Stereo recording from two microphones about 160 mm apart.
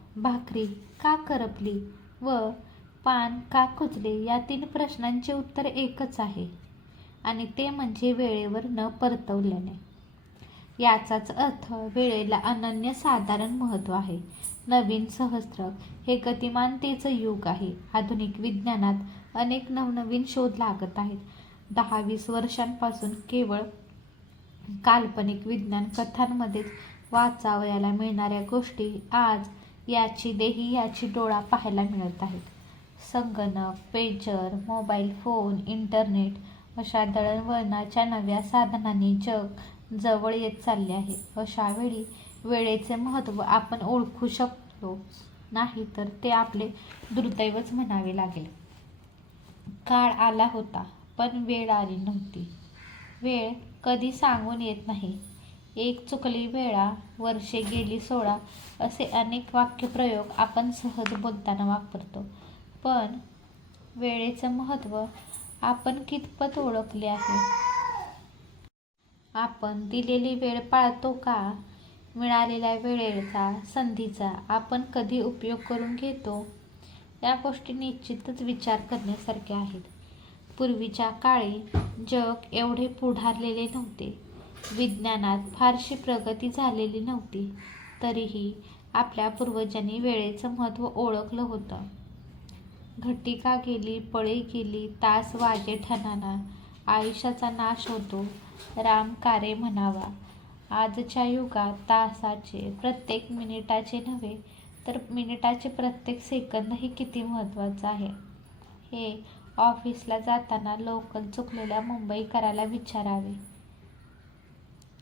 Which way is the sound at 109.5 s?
35° left (ahead or behind).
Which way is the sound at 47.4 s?
50° left (ahead or behind).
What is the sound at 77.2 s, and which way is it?
A woman's voice, 30° left (ahead or behind).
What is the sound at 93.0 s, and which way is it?
A woman's voice, 30° left (ahead or behind).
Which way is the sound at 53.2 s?
35° left (ahead or behind).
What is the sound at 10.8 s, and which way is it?
A woman's voice, 25° left (ahead or behind).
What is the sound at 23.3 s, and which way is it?
A woman's voice, 25° left (ahead or behind).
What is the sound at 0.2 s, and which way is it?
A woman's voice, 25° left (ahead or behind).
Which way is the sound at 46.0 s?
25° left (ahead or behind).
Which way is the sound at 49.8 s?
40° left (ahead or behind).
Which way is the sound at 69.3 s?
30° left (ahead or behind).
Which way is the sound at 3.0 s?
25° left (ahead or behind).